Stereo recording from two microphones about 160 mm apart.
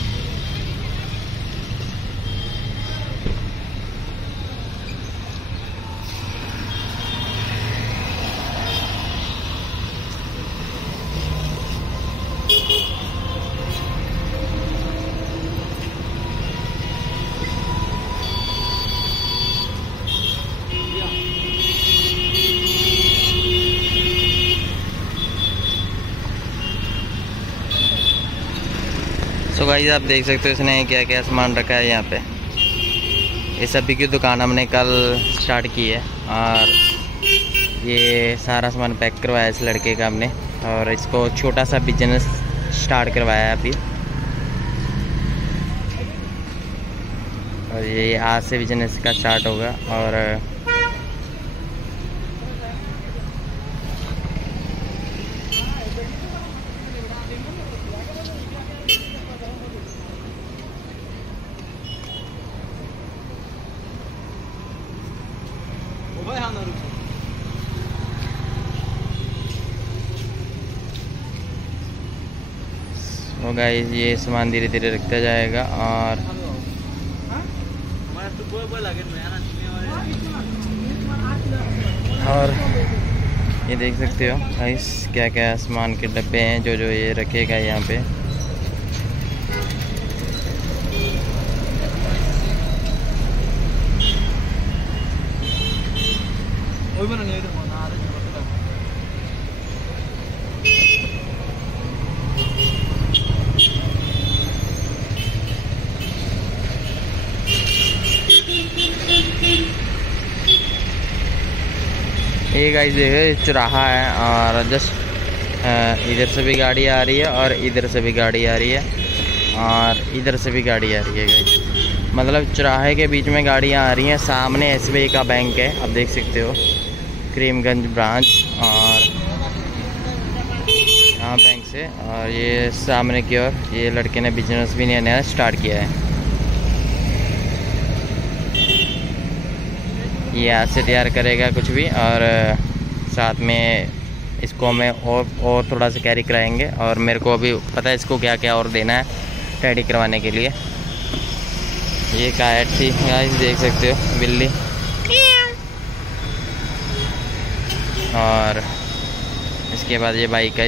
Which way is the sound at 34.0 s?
15° right (ahead or behind).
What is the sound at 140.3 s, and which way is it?
Speech, 10° left (ahead or behind).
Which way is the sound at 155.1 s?
10° right (ahead or behind).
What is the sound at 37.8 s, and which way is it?
Speech, 5° left (ahead or behind).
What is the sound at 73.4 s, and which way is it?
Speech, 5° left (ahead or behind).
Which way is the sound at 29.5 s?
10° right (ahead or behind).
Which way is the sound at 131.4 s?
80° left.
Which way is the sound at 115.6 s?
10° left (ahead or behind).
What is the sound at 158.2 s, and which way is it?
Speech, 5° right (ahead or behind).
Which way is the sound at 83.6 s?
10° left (ahead or behind).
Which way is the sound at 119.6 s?
5° left (ahead or behind).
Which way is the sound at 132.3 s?
5° left (ahead or behind).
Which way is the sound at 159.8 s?
5° right (ahead or behind).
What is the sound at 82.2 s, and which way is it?
Speech, 15° left (ahead or behind).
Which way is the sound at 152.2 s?
5° right (ahead or behind).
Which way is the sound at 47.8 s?
10° left (ahead or behind).